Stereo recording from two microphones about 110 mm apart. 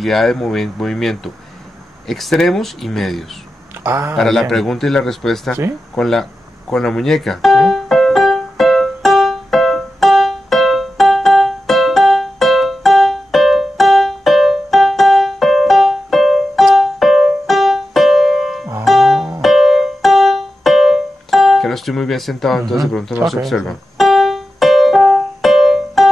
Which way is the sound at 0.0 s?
Centre (ahead or behind).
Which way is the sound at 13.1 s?
Centre (ahead or behind).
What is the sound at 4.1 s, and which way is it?
A man's voice, 5° left (ahead or behind).